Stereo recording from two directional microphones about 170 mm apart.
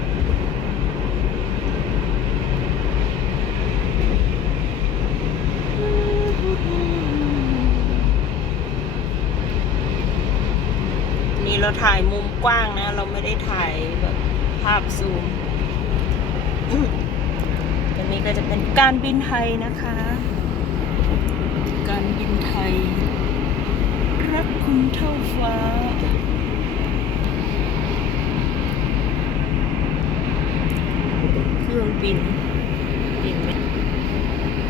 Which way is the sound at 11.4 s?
20° left (ahead or behind).